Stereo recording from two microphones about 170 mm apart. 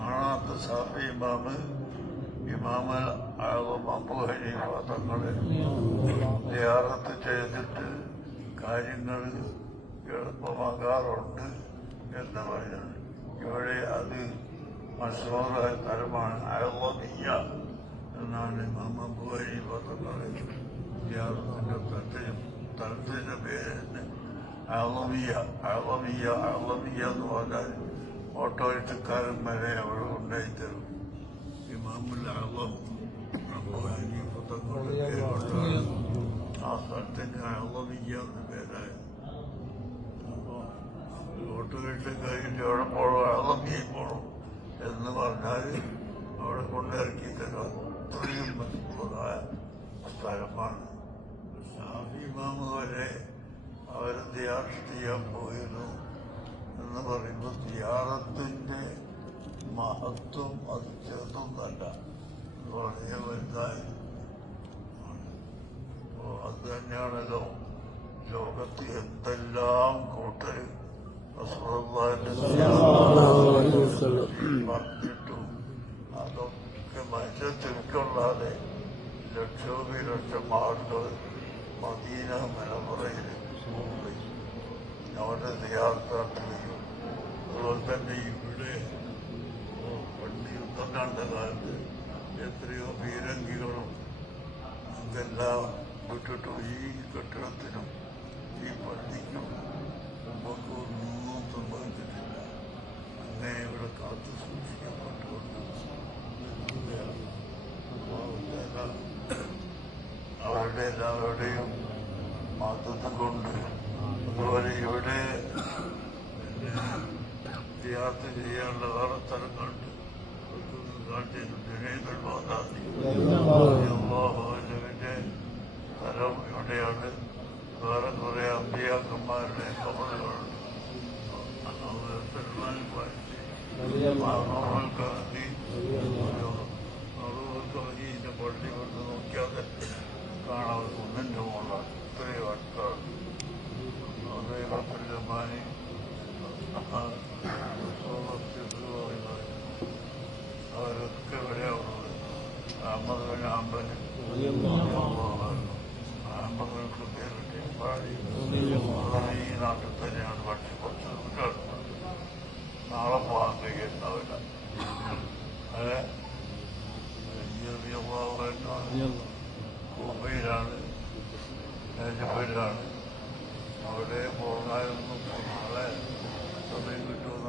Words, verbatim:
കാണാത്ത ഷാഫി ഇമാമ് ഇമാം അൽ-ആദം അബൂ ഹനീഫ തങ്ങളെ സിയാറത്ത് ചെയ്തിട്ട് കാര്യങ്ങൾ എളുപ്പമാകാറുണ്ട് എന്ന് പറയുന്നത്. ഇവിടെ അത് മശൂറായ തരമാണ്. അൽവദിയ്യ എന്നാണ് ഇമാം അബൂ ഹനീഫ തങ്ങളെ സിയാറത്തിന്റെ പ്രത്യേകം തലത്തിന്റെ പേര് തന്നെ. അൽവദിയ്യ അൽവദിയ്യ അൽവദിയ്യ എന്ന് പറഞ്ഞാൽ ഓട്ടോറിക്ഷക്കാരൻ വരെ അവിടെ ഉണ്ടായിത്തരും. ഇമാമുൽ അഅ്ളം അബൂ ഹനീഫ തങ്ങളുടെ പേരുകൊണ്ടാണ് ആ സ്ഥലത്തിന് അൽവദിയ്യ എന്ന് പേരായത്. അപ്പോൾ ഓട്ടോറിക്ഷക്കാരിൻ്റെ അവിടെ പോകണം, അൽവദിയ്യയിൽ പോകണം എന്ന് പറഞ്ഞാൽ അവിടെ കൊണ്ടിറക്കി തരാം. അത്രയും മഹത്വമായ സ്ഥലമാണ്. ഷാഫി ഇമാമ് വരെ അവർ സിയാറത്ത് ചെയ്യാൻ പോയിരുന്നു എന്ന് പറയുമ്പോൾ സിയാറത്തിൻ്റെ മഹത്വം അത് ചെറുതൊന്നല്ല, വളരെ വലുതായി. അപ്പോൾ അത് തന്നെയാണല്ലോ ലോകത്ത് എന്തെല്ലാം കൂട്ടർ പറഞ്ഞിട്ടും അതൊക്കെ മനുഷ്യ തിരിക്കൊള്ളാതെ ലക്ഷോപലക്ഷം ആളുകൾ മദീന മലമുറയിൽ പോയി അവരുടെ സിയാറത്ത് നടത്തുകയും അതുപോലെ തന്നെ ഇവിടെ പണ്ട് യുദ്ധം കണ്ട കാലത്ത് എത്രയോ പീരങ്കികളും അതെല്ലാം വിട്ടിട്ടു ഈ കെട്ടിടത്തിനും ഈ പള്ളിക്കും മുമ്പൊക്കെ ഒന്നും സംഭവിച്ചിട്ടില്ല. അങ്ങനെ ഇവിടെ കാത്തു സൂക്ഷിക്കപ്പെട്ടുകൊണ്ട് അവരുടെ എല്ലാവരുടെയും മതം കൊണ്ട് അതുപോലെ ഇവിടെ യാത്ര ചെയ്യാനുള്ള വേറെ സ്ഥലങ്ങളുണ്ട്. ജുനൈദുൽ ബഗ്ദാദി അള്ളാഹുവിന്റെ സ്ഥലം ഇവിടെയാണ്. വേറെ കുറെ അമ്പിയാക്കന്മാരുടെ കബറുകളുണ്ട്. സൽമാൻ ഫാരിസി അതിന്റെ പള്ളി കൊണ്ട് നോക്കിയാൽ തന്നെ കാണാൻ കുന്നിന്റെ മുകളാണ്. ഇത്രയും അടുത്താണ്. അതേമാനി അവരൊക്കെ ഇവിടെയാവുന്നത്. അഹമ്മദ് ബിൻ ഹംബൽ അഹമ്മദുകൾക്ക് പേരിട്ട് പാടി ഈ നാട്ടിൽ തന്നെയാണ്. പക്ഷെ കുറച്ച് നാളെ പോകാൻ കഴിയുന്നവല്ല. അതെ മുംബൈയിലാണ്, നജഫിലാണ്. അവിടെ പോകാനൊന്നും നാളെ സമയം കിട്ടുമെന്ന്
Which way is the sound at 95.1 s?
20° right (ahead or behind).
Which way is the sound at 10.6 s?
10° right (ahead or behind).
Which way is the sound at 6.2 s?
5° right (ahead or behind).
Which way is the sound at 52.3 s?
15° right (ahead or behind).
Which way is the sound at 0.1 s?
5° right (ahead or behind).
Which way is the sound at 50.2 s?
10° right (ahead or behind).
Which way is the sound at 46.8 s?
10° right (ahead or behind).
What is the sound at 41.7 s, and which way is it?
A man's voice, 10° right (ahead or behind).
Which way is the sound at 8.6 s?
10° right (ahead or behind).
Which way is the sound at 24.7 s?
10° right (ahead or behind).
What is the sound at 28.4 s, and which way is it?
A man's voice, 10° right (ahead or behind).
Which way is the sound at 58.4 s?
25° right (ahead or behind).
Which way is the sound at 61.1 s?
30° right (ahead or behind).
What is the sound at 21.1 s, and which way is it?
A man's voice, 10° right (ahead or behind).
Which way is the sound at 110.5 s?
10° right (ahead or behind).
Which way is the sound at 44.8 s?
10° right (ahead or behind).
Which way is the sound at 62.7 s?
30° right (ahead or behind).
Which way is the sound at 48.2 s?
Centre (ahead or behind).